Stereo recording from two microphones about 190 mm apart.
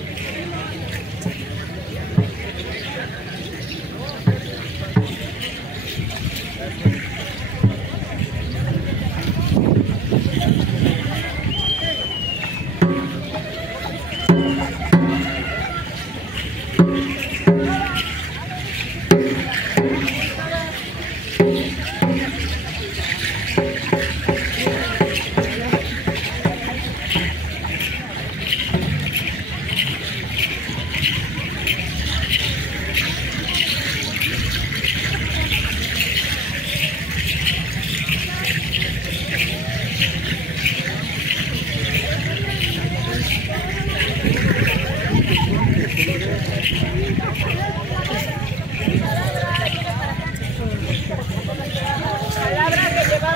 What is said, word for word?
Palabra que lleva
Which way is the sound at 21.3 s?
35° left (ahead or behind).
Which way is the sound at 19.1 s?
40° left (ahead or behind).